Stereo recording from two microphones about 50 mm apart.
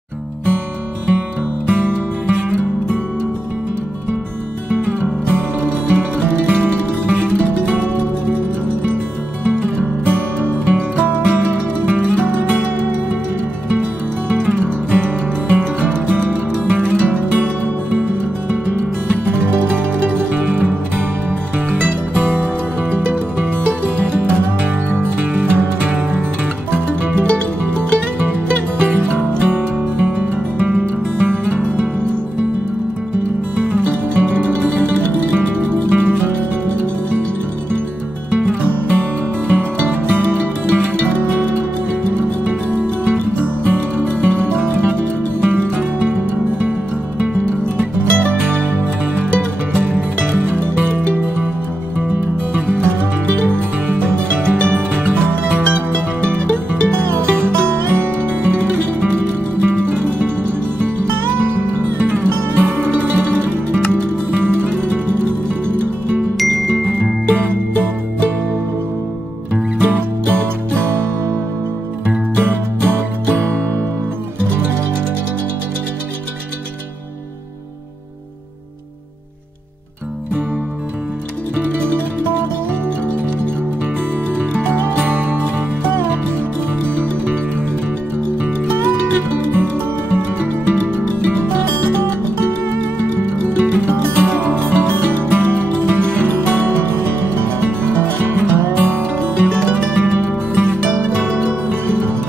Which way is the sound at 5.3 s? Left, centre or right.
Right.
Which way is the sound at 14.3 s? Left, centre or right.
Right.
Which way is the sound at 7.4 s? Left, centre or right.
Right.